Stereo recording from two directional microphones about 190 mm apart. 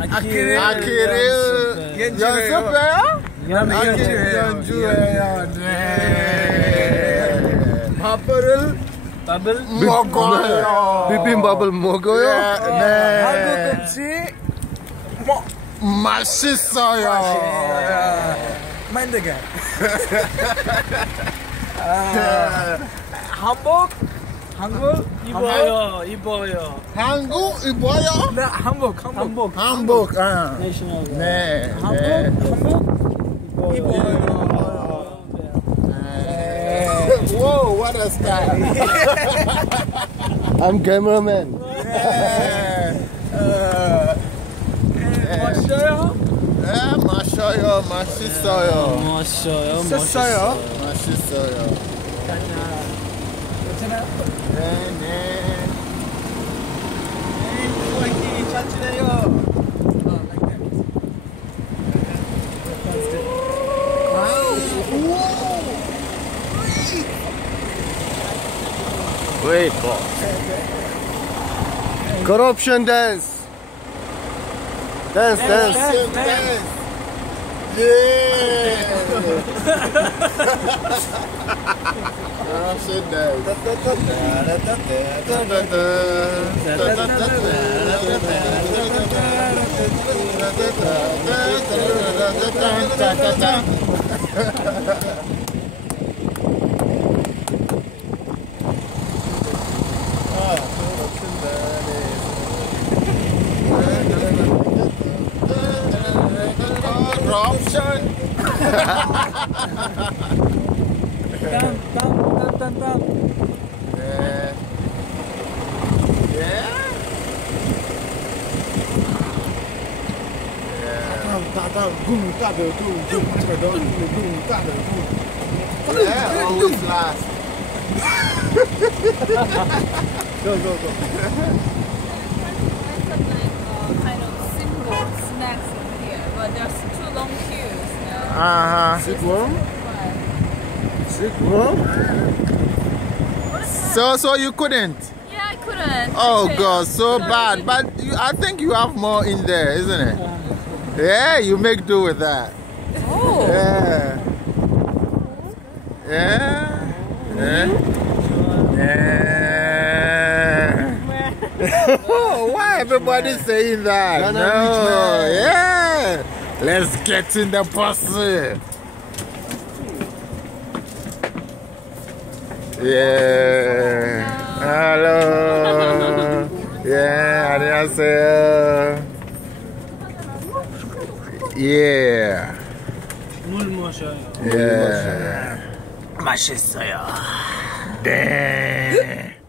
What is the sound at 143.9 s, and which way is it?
Speech, centre (ahead or behind).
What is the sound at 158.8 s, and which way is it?
Sheep, 15° right (ahead or behind).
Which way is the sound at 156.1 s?
5° right (ahead or behind).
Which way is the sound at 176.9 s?
5° right (ahead or behind).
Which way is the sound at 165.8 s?
Centre (ahead or behind).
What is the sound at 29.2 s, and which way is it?
Speech, 25° left (ahead or behind).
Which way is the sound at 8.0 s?
20° right (ahead or behind).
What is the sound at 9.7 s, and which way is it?
Speech, centre (ahead or behind).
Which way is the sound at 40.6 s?
30° right (ahead or behind).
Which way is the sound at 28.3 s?
10° right (ahead or behind).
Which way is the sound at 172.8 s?
5° right (ahead or behind).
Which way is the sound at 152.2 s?
20° right (ahead or behind).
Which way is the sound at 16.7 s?
15° left (ahead or behind).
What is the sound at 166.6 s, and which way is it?
Speech, 5° right (ahead or behind).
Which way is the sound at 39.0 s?
15° left (ahead or behind).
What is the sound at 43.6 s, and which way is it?
Boat, 15° left (ahead or behind).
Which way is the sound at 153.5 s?
20° right (ahead or behind).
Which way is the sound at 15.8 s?
5° left (ahead or behind).